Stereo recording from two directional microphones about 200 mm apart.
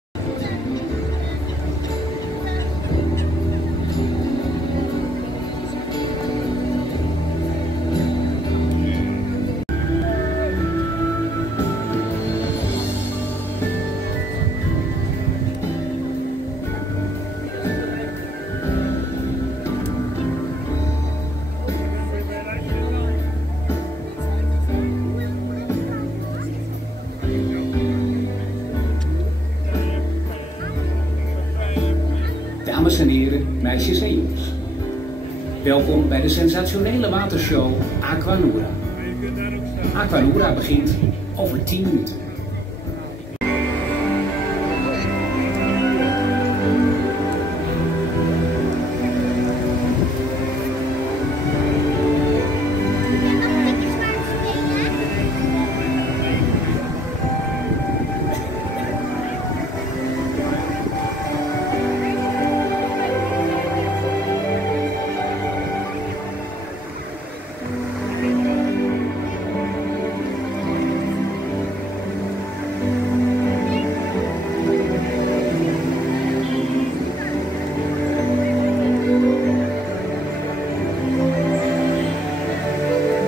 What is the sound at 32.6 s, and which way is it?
Music, 15° left (ahead or behind).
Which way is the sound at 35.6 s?
15° left (ahead or behind).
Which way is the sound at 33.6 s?
15° left (ahead or behind).